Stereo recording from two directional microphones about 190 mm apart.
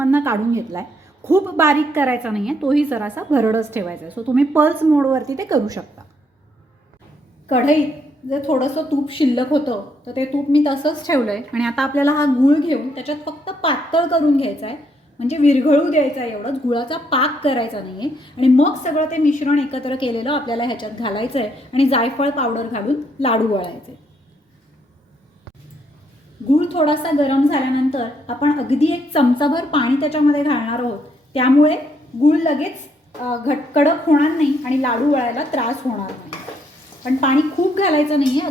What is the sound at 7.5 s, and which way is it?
A woman's voice, 40° left (ahead or behind).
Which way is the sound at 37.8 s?
30° left (ahead or behind).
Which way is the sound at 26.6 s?
30° left (ahead or behind).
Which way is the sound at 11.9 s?
15° left (ahead or behind).